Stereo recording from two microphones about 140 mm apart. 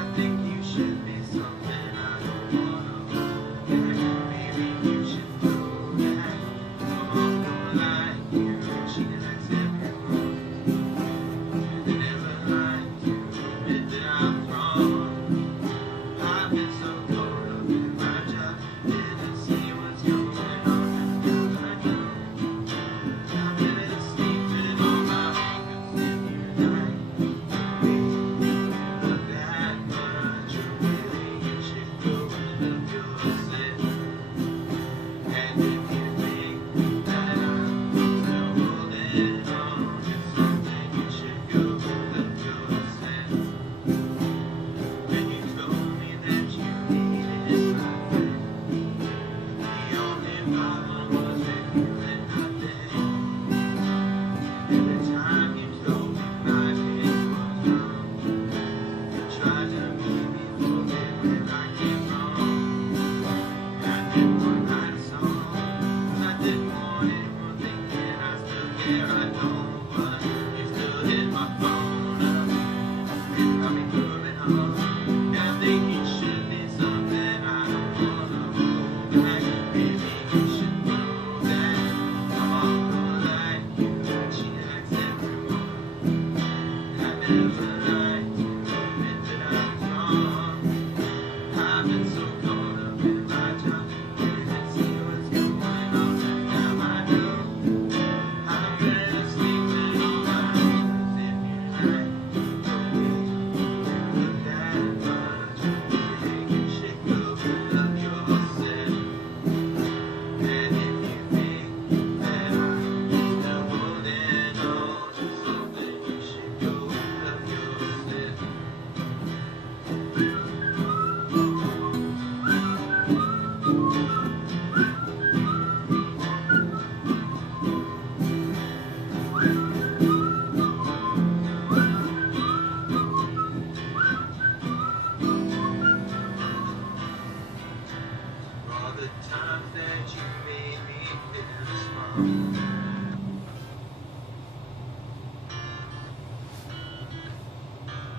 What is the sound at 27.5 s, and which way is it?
Music, 45° right (ahead or behind).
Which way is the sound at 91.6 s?
45° right (ahead or behind).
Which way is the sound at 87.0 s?
45° right (ahead or behind).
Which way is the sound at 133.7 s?
45° right (ahead or behind).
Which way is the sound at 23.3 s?
45° right (ahead or behind).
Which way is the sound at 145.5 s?
50° right (ahead or behind).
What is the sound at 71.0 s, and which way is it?
Music, 45° right (ahead or behind).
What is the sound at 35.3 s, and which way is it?
Music, 45° right (ahead or behind).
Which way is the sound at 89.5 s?
45° right (ahead or behind).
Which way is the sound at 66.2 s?
45° right (ahead or behind).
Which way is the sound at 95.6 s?
45° right (ahead or behind).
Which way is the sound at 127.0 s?
45° right (ahead or behind).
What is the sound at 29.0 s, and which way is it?
Music, 45° right (ahead or behind).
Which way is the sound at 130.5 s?
45° right (ahead or behind).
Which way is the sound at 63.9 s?
45° right (ahead or behind).